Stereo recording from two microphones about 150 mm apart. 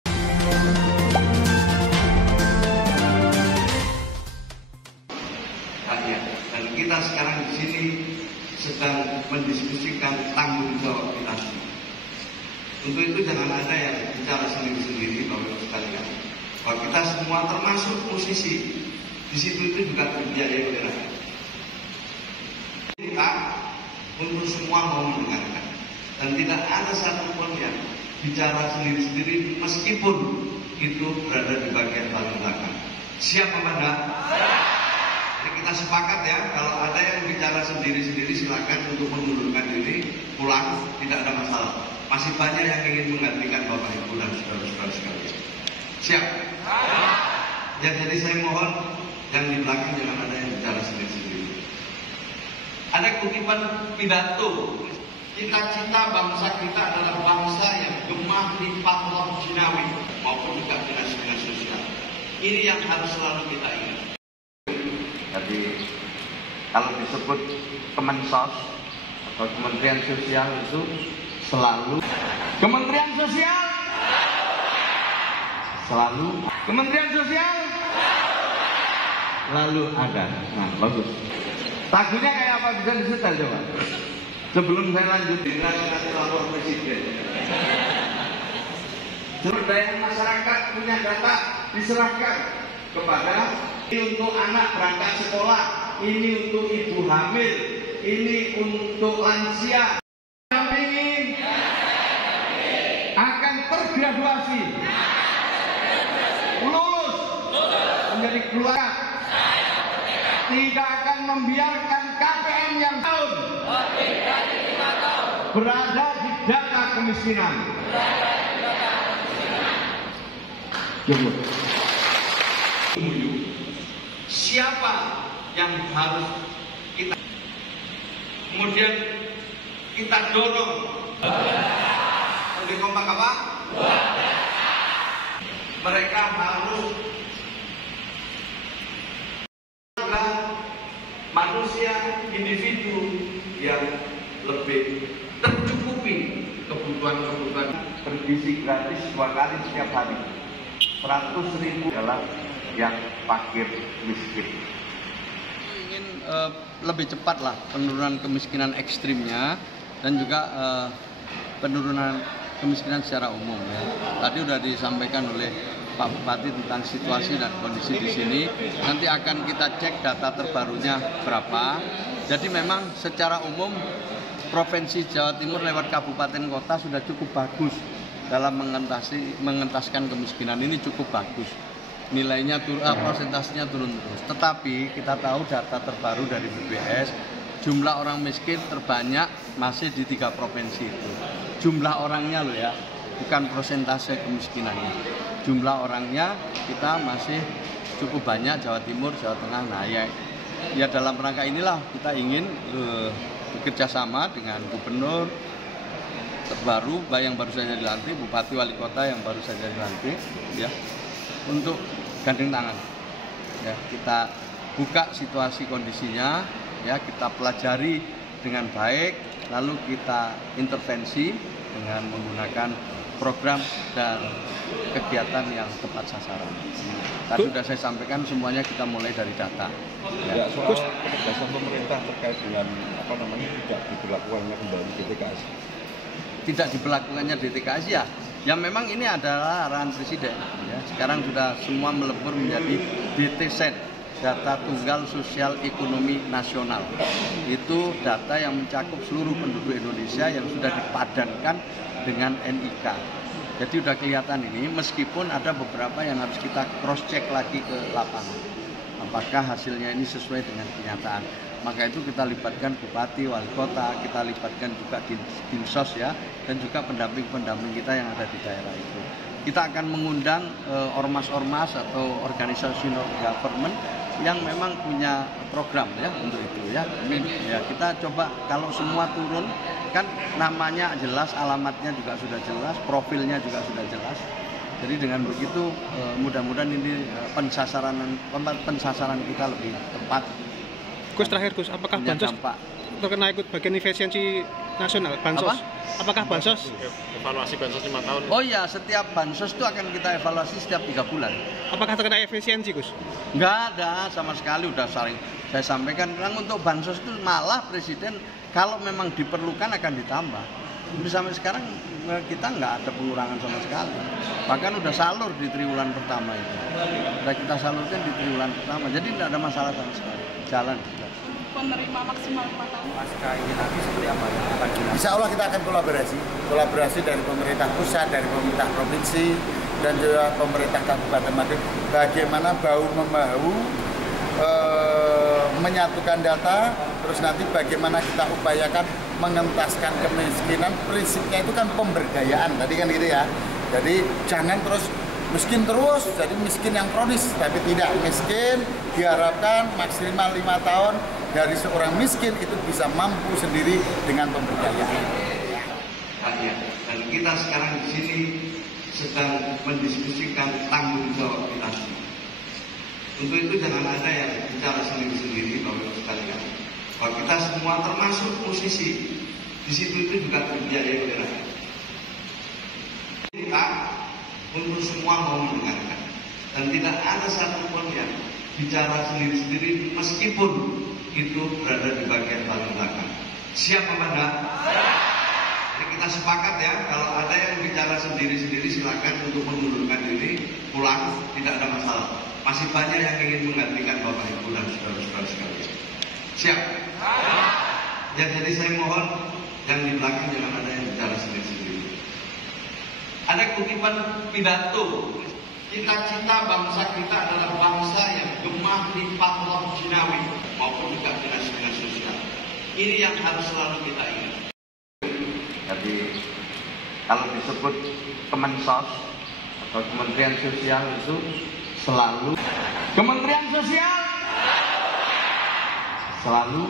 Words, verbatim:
Rakyat. Dan kita sekarang di sini sedang mendiskusikan tanggung jawab kita semua. Untuk itu jangan ada yang bicara sendiri-sendiri, Bapak Ibu sekalian. Bahwa kita semua termasuk musisi, di situ itu juga dibiayai oleh rakyat. Kita untuk semua mau mendengarkan, dan tidak ada satupun yang bicara sendiri-sendiri meskipun itu berada di bagian paling belakang. Siap apa enggak? Jadi kita sepakat ya, kalau ada yang bicara sendiri-sendiri silakan untuk mengundurkan diri, pulang, tidak ada masalah. Masih banyak yang ingin menggantikan Bapak Ibu dan saudara-saudara sekalian. Siap? Ya, jadi saya mohon yang di belakang jangan ada yang bicara sendiri-sendiri. Ada kutipan pidato. Cita-cita bangsa kita adalah bangsa yang gemah di pahlawan jinawi maupun juga dinas-dinas sosial. Ini yang harus selalu kita ingat. Jadi kalau disebut Kemensos atau Kementerian Sosial itu selalu Kementerian Sosial selalu Kementerian Sosial lalu ada. Nah, bagus. Lagunya kayak apa, bisa disetel coba? Sebelum saya lanjut, dinasti lapor presiden. Sumber daya masyarakat punya data diserahkan kepada ini untuk anak berangkat sekolah, ini untuk ibu hamil, ini untuk lansia. Kami akan tergraduasi, lulus menjadi keluarga. Tidak akan membiarkan K P M yang tahun berada di data kemiskinan. Siapa yang harus kita kemudian kita dorong? Lebih kompak apa? Mereka harus manusia, individu yang lebih tercukupi kebutuhan-kebutuhan bergizi gratis dua kali setiap hari. Seratus ribu adalah yang fakir miskin. Ingin uh, lebih cepat lah penurunan kemiskinan ekstrimnya dan juga uh, penurunan kemiskinan secara umum ya. Tadi sudah disampaikan oleh Pak Bupati tentang situasi dan kondisi di sini. Nanti akan kita cek data terbarunya berapa. Jadi memang secara umum Provinsi Jawa Timur lewat kabupaten kota sudah cukup bagus dalam mengentasi, mengentaskan kemiskinan. Ini cukup bagus. Nilainya tur, eh, persentasenya turun terus. Tetapi kita tahu data terbaru dari B P S, jumlah orang miskin terbanyak masih di tiga provinsi itu. Jumlah orangnya loh ya, bukan persentase kemiskinannya. Jumlah orangnya kita masih cukup banyak, Jawa Timur, Jawa Tengah. Nah ya, ya dalam rangka inilah kita ingin uh, bekerja sama dengan gubernur terbaru yang baru saja dilantik, bupati wali kota yang baru saja dilantik, ya, untuk gandeng tangan. Ya, kita buka situasi kondisinya, ya, kita pelajari dengan baik, lalu kita intervensi. dengan menggunakan program dan kegiatan yang tepat sasaran. Tadi sudah saya sampaikan semuanya kita mulai dari data. Ya, soal ketegasan pemerintah terkait dengan apa namanya tidak diberlakukannya kembali D T K S. Tidak diberlakukannya D T K S ya. Ya memang ini adalah arahan Presiden. Ya. Sekarang sudah semua melebur menjadi D T S E N, Data Tunggal Sosial Ekonomi Nasional. Itu data yang mencakup seluruh penduduk Indonesia yang sudah dipadankan dengan N I K. Jadi sudah kelihatan ini, meskipun ada beberapa yang harus kita cross check lagi ke lapangan. Apakah hasilnya ini sesuai dengan kenyataan. Maka itu kita libatkan Bupati, Wali Kota, kita libatkan juga Dinsos ya, dan juga pendamping-pendamping kita yang ada di daerah itu. Kita akan mengundang ormas-ormas uh, atau organisasi non-government yang memang punya program ya untuk itu ya. Ini ya kita coba kalau semua turun kan namanya jelas, alamatnya juga sudah jelas, profilnya juga sudah jelas. Jadi dengan begitu uh, mudah-mudahan ini uh, pensasaran pensasaran kita lebih tepat. Gus terakhir Gus, apakah bansos terkena ikut bagian efisiensi nasional bansos? Apa? Apakah bansos evaluasi bansos lima tahun? Oh iya, setiap bansos itu akan kita evaluasi setiap tiga bulan. Apakah terkena efisiensi Gus? Enggak ada sama sekali, udah saling saya sampaikan. Karena untuk bansos itu malah Presiden kalau memang diperlukan akan ditambah. Tapi sampai sekarang kita nggak ada pengurangan sama sekali. Bahkan udah salur di triwulan pertama itu. Udah kita salurkan di triwulan pertama. Jadi tidak ada masalah sama sekali. Jalan. Penerima maksimal lima tahun. Pasca ini nanti seperti apa ya? Insya Allah kita akan kolaborasi. Kolaborasi dari pemerintah pusat, dari pemerintah provinsi, dan juga pemerintah Kabupaten Madiun. Bagaimana bahu-membahu e, menyatukan data, terus nanti bagaimana kita upayakan mengentaskan kemiskinan. Prinsipnya itu kan pemberdayaan, tadi kan gitu ya. Jadi jangan terus miskin terus, jadi miskin yang kronis, tapi tidak. Miskin diharapkan maksimal lima tahun dari seorang miskin itu bisa mampu sendiri dengan pemberdayaan. Dan kita sekarang di sini sedang mendiskusikan tanggung jawab kita. Untuk itu jangan ada yang bicara sendiri-sendiri, Bapak-Ibu sekalian. Kalau kita semua termasuk musisi, di situ itu juga terbiayai oleh rakyat. Kita untuk semua mau mendengarkan, dan tidak ada satupun yang bicara sendiri-sendiri meskipun itu berada di bagian paling belakang. Siap apa enggak? Jadi kita sepakat ya, kalau ada yang bicara sendiri-sendiri silakan untuk mengundurkan diri, pulang, tidak ada masalah. Masih banyak yang ingin menggantikan Bapak Ibu dan saudara-saudara sekalian. Siap? Ya, jadi saya mohon yang di belakang jangan ada yang bicara sendiri-sendiri. Ada kutipan pidato, cita-cita bangsa kita adalah bangsa yang gemah lipat roh jinawi maupun juga dinas-dinas sosial. Ini yang harus selalu kita ingat. Jadi kalau disebut Kemensos atau Kementerian Sosial itu selalu Kementerian Sosial selalu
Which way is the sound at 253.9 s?
20° left (ahead or behind).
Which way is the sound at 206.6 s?
35° left (ahead or behind).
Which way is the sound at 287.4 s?
25° left (ahead or behind).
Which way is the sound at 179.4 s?
35° left (ahead or behind).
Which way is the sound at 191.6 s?
25° left (ahead or behind).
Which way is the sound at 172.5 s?
25° left (ahead or behind).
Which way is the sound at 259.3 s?
20° left (ahead or behind).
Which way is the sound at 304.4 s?
25° left (ahead or behind).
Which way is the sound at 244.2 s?
10° left (ahead or behind).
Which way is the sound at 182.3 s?
40° left (ahead or behind).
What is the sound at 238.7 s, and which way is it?
A man's voice, 10° left (ahead or behind).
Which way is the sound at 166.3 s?
30° left (ahead or behind).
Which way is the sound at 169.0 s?
35° left (ahead or behind).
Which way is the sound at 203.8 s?
35° left (ahead or behind).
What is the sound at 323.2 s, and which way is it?
Speech, centre (ahead or behind).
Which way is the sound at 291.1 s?
5° left (ahead or behind).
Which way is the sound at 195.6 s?
30° left (ahead or behind).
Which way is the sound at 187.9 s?
35° left (ahead or behind).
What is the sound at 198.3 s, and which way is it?
A man's voice, 35° left (ahead or behind).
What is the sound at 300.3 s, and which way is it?
Speech, 5° left (ahead or behind).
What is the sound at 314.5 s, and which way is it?
A man's voice, 15° left (ahead or behind).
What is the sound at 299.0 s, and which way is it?
A man's voice, 25° left (ahead or behind).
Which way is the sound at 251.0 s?
15° left (ahead or behind).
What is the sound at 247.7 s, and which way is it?
A man's voice, 10° left (ahead or behind).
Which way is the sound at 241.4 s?
10° left (ahead or behind).